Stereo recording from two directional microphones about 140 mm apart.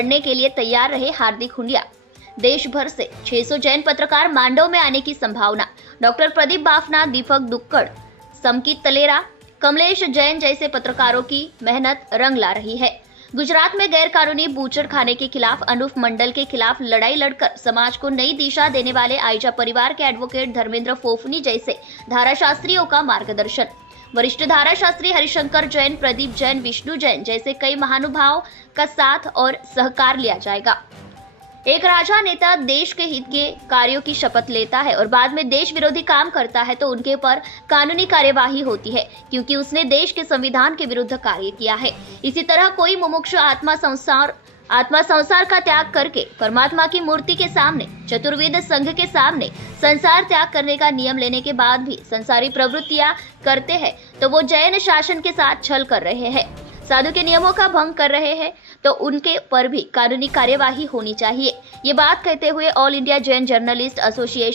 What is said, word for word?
लड़ने के लिए तैयार रहे हार्दिक हुंडिया। देश भर से छह सौ जैन पत्रकार मांडव में आने की संभावना। डॉक्टर प्रदीप बाफना, दीपक दुक्कड़, समकित तलेरा, कमलेश जैन जैसे पत्रकारों की मेहनत रंग ला रही है। गुजरात में गैर कानूनी बूचड़ खाने के खिलाफ अनूप मंडल के खिलाफ लड़ाई लड़कर समाज को नई दिशा देने वाले आयजा परिवार के एडवोकेट धर्मेंद्र फोफनी जैसे धाराशास्त्रियों का मार्गदर्शन। वरिष्ठ धाराशास्त्री हरिशंकर जैन, प्रदीप जैन, विष्णु जैन जैसे कई महानुभावों का साथ और सहकार लिया जाएगा। एक राजा नेता देश के हित के कार्यों की शपथ लेता है और बाद में देश विरोधी काम करता है तो उनके पर कानूनी कार्यवाही होती है, क्योंकि उसने देश के संविधान के विरुद्ध कार्य किया है। इसी तरह कोई मुमुक्षु आत्मा संसार आत्मा संसार का त्याग करके परमात्मा की मूर्ति के सामने, चतुर्वेद संघ के सामने संसार त्याग करने का नियम लेने के बाद भी संसारी प्रवृत्तियां करते हैं तो वो जैन शासन के साथ छल कर रहे हैं, साधु के नियमों का भंग कर रहे हैं, तो उनके पर भी कानूनी कार्यवाही होनी चाहिए। ये बात कहते हुए all India Jain journalist association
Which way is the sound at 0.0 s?
20° right (ahead or behind).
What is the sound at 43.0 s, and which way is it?
A woman's voice, 20° right (ahead or behind).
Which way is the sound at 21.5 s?
20° right (ahead or behind).